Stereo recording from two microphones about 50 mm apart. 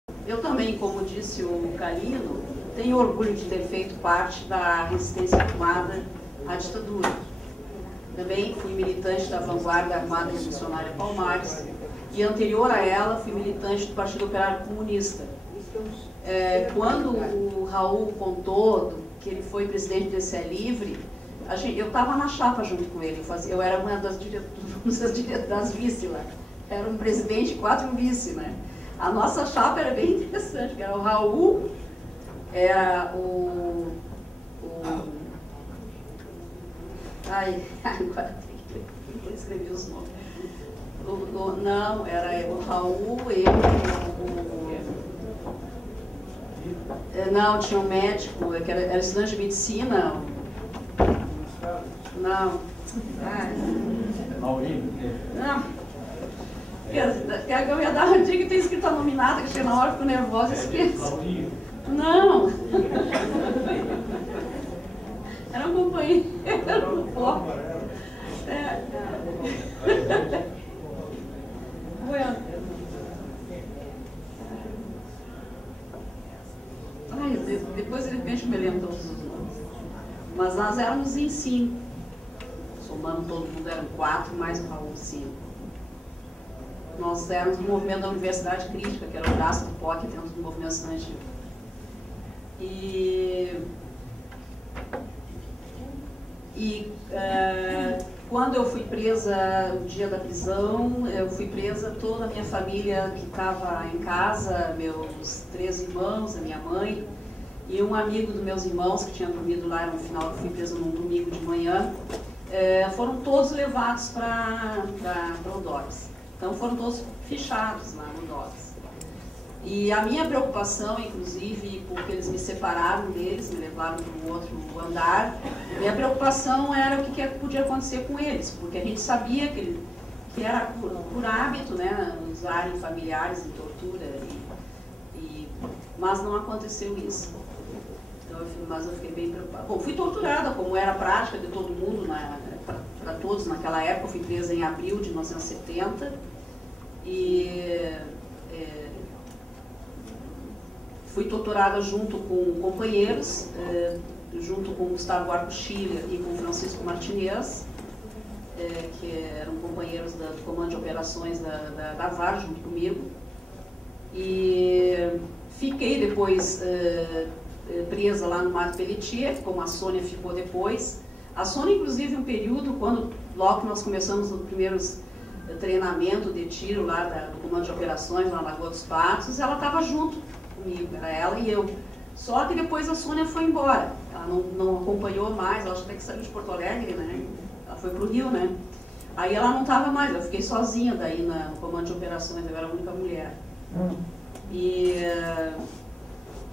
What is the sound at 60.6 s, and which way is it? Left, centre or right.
A woman's voice, centre.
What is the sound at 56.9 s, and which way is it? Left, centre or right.
A woman's voice, centre.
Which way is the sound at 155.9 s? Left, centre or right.
Centre.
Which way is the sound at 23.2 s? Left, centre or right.
Left.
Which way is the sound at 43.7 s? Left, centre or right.
Centre.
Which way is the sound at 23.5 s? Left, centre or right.
Centre.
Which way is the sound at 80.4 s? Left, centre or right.
Left.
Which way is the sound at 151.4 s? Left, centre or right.
Centre.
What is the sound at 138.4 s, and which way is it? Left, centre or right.
A woman's voice, left.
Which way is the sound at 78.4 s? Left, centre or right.
Centre.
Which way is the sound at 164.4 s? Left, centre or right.
Left.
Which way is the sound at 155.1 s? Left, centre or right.
Centre.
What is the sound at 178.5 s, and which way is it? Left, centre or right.
A woman's voice, centre.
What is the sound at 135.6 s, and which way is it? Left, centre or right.
Speech, centre.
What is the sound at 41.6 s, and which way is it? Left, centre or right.
A woman's voice, centre.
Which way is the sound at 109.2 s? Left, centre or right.
Centre.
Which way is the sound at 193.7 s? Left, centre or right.
Centre.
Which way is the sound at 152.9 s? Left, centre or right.
Left.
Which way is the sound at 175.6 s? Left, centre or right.
Left.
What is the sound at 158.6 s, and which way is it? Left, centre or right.
A woman's voice, centre.